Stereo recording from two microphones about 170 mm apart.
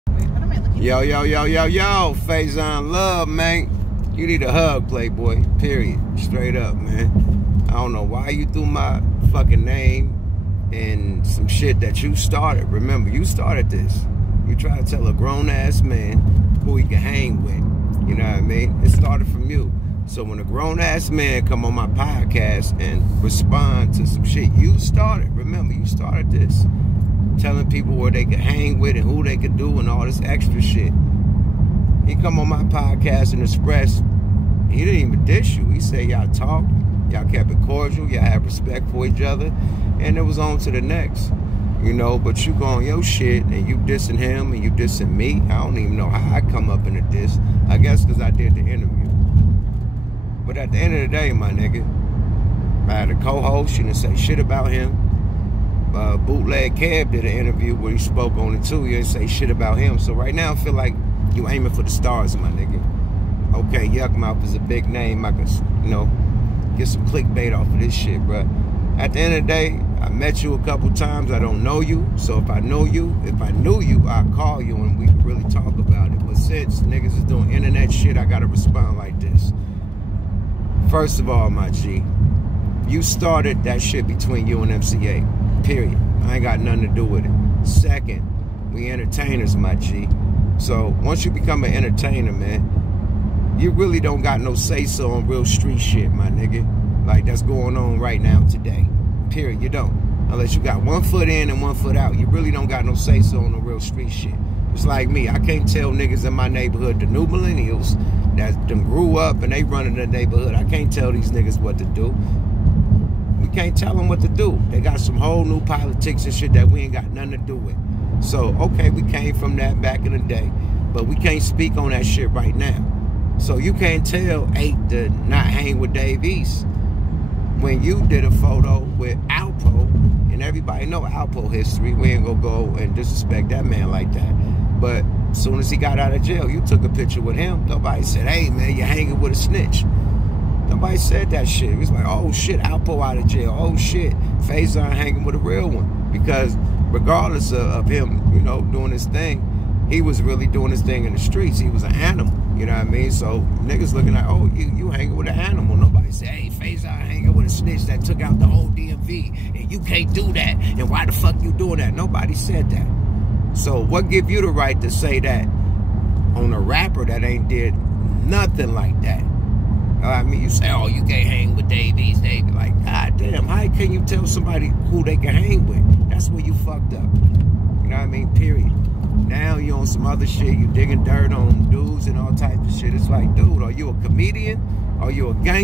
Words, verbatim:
Wait, what am I looking yo, for? Yo, yo, yo, yo, Faison Love, man. You need a hug, Playboy, period. Straight up, man. I don't know why you threw my fucking name and some shit that you started. Remember, you started this. You try to tell a grown-ass man who he can hang with. You know what I mean? It started from you. So when a grown-ass man come on my podcast and respond to some shit you started, remember, you started this. Telling people where they could hang with and who they could do and all this extra shit. He come on my podcast and express, he didn't even dish you. He said y'all talked, y'all kept it cordial, y'all had respect for each other, and it was on to the next. You know, but you go on your shit and you dissing him and you dissing me. I don't even know how I come up in a diss. I guess because I did the interview. But at the end of the day, my nigga, I had a co-host, she didn't say shit about him. Uh, Bootleg Kev did an interview where he spoke on it too. You didn't say shit about him. So right now I feel like you aiming for the stars, my nigga. Okay, Yuckmouth is a big name. I can, you know, get some clickbait off of this shit, bro. At the end of the day, I met you a couple times. I don't know you. So if I know you, if I knew you, I'd call you and we could really talk about it. But since niggas is doing internet shit, I gotta respond like this. First of all, my G, you started that shit between you and M C A. Period. I ain't got nothing to do with it. Second, we entertainers, my G. So once you become an entertainer, man, you really don't got no say-so on real street shit, my nigga. Like that's going on right now today. Period. You don't. Unless you got one foot in and one foot out. You really don't got no say-so on no real street shit. It's like me. I can't tell niggas in my neighborhood, the new millennials, that them grew up and they run in the neighborhood. I can't tell these niggas what to do. We can't tell them what to do. They got some whole new politics and shit that we ain't got nothing to do with. So, okay, we came from that back in the day, but we can't speak on that shit right now. So you can't tell eight to not hang with Dave East when you did a photo with Alpo, and everybody know Alpo history. We ain't gonna go and disrespect that man like that. But as soon as he got out of jail, you took a picture with him. Nobody said, hey man, you're hanging with a snitch. Nobody said that shit. It was like, oh shit, Alpo out of jail. Oh shit, Faison hanging with a real one. Because regardless of, of him, you know, doing his thing, he was really doing his thing in the streets. He was an animal, you know what I mean? So niggas looking like, oh, you, you hanging with an animal. Nobody said, hey, Faison hanging with a snitch that took out the whole D M V, and you can't do that, and why the fuck you doing that? Nobody said that. So what give you the right to say that on a rapper that ain't did nothing like that? I mean, you say, oh, you can't hang with Dave East, Dave. Like, god damn, how can you tell somebody who they can hang with? That's where you fucked up. You know what I mean? Period. Now you on some other shit. You digging dirt on dudes and all types of shit. It's like, dude, are you a comedian? Are you a gangster?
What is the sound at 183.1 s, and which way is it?
Speech, 15° left (ahead or behind).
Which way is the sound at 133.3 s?
5° left (ahead or behind).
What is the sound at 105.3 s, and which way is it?
Speech, 5° left (ahead or behind).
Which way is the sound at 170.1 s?
10° left (ahead or behind).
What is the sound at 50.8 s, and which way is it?
Speech, 5° left (ahead or behind).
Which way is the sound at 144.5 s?
10° left (ahead or behind).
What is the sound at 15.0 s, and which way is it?
Speech, 10° left (ahead or behind).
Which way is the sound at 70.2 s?
5° left (ahead or behind).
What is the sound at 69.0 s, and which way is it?
Speech, 5° left (ahead or behind).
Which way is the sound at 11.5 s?
10° left (ahead or behind).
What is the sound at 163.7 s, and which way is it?
Speech, 10° left (ahead or behind).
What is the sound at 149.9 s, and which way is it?
Speech, 10° left (ahead or behind).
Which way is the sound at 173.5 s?
10° left (ahead or behind).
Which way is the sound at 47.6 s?
5° left (ahead or behind).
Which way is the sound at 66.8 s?
10° left (ahead or behind).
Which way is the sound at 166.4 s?
10° left (ahead or behind).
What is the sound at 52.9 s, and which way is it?
Speech, 5° left (ahead or behind).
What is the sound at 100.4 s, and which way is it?
Speech, 5° left (ahead or behind).